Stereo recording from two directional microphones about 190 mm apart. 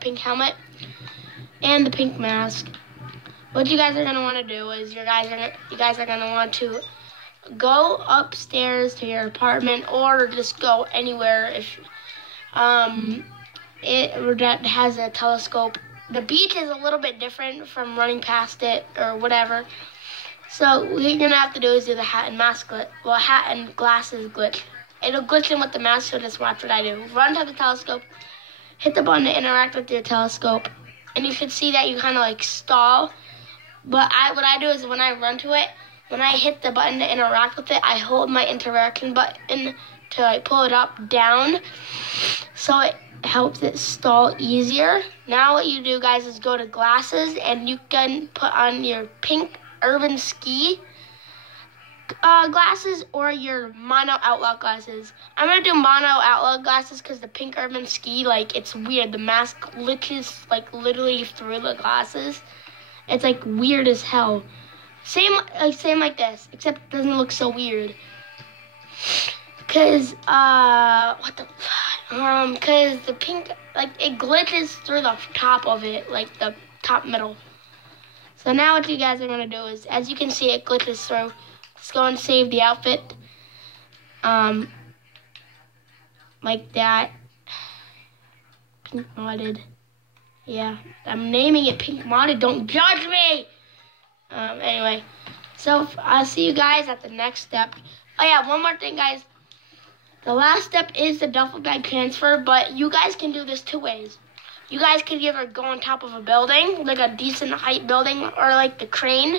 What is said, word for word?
pink helmet and the pink mask. What you guys are gonna want to do is you guys are you guys are gonna want to go upstairs to your apartment, or just go anywhere if um it that has a telescope. The beach is a little bit different from running past it or whatever. So what you're gonna have to do is do the hat and mask glitch. Well, hat and glasses glitch. It'll glitch in with the mask, so just watch what I do. Run to the telescope, hit the button to interact with your telescope, and you should see that you kind of like stall. But I, what I do is when I run to it, when I hit the button to interact with it, I hold my interaction button to like pull it up, down, so it helps it stall easier. Now what you do, guys, is go to glasses, and you can put on your pink Urban Ski uh, glasses or your mono outlaw glasses. I'm gonna do mono outlaw glasses because the pink Urban Ski, like, it's weird. The mask glitches like literally through the glasses. It's like weird as hell. Same like same like this, except it doesn't look so weird. Cause uh what the um cause the pink, like, it glitches through the top of it, like the top middle. So now what you guys are gonna do is, as you can see, it glitches through. Let's go and save the outfit. Um like that. Pink modded. Yeah, I'm naming it Pink Modded. Don't judge me! Um, anyway, so I'll see you guys at the next step. Oh yeah, one more thing, guys. The last step is the duffel bag transfer, but you guys can do this two ways. You guys could either go on top of a building, like a decent height building, or like the crane.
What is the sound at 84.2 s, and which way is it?
Speech, 45° right (ahead or behind).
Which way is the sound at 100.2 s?
50° right (ahead or behind).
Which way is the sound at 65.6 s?
50° right (ahead or behind).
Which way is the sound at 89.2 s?
45° right (ahead or behind).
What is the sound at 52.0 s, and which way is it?
A woman's voice, 45° right (ahead or behind).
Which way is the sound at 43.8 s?
45° right (ahead or behind).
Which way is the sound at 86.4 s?
45° right (ahead or behind).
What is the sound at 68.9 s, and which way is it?
Speech, 50° right (ahead or behind).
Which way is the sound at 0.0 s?
50° right (ahead or behind).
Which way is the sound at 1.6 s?
50° right (ahead or behind).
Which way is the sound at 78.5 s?
45° right (ahead or behind).